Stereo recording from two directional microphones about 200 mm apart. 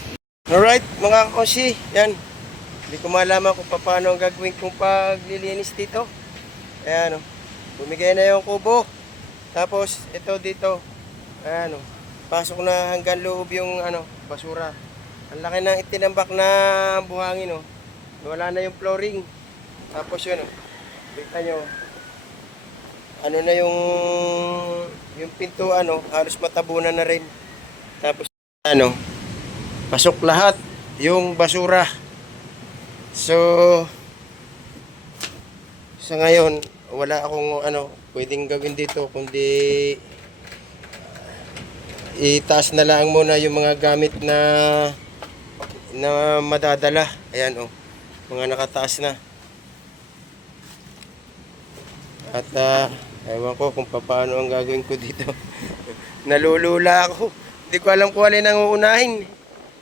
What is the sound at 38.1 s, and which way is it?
Speech, 40° right (ahead or behind).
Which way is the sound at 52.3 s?
30° right (ahead or behind).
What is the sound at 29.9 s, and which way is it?
A man's voice, 10° right (ahead or behind).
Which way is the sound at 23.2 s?
25° left (ahead or behind).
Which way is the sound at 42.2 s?
45° right (ahead or behind).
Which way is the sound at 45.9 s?
25° right (ahead or behind).